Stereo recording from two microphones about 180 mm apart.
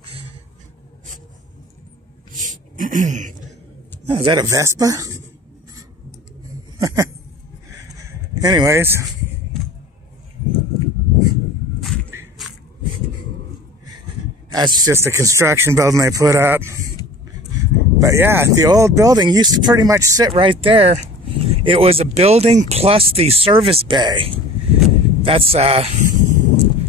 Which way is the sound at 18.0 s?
15° right (ahead or behind).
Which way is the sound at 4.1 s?
25° right (ahead or behind).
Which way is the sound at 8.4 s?
20° right (ahead or behind).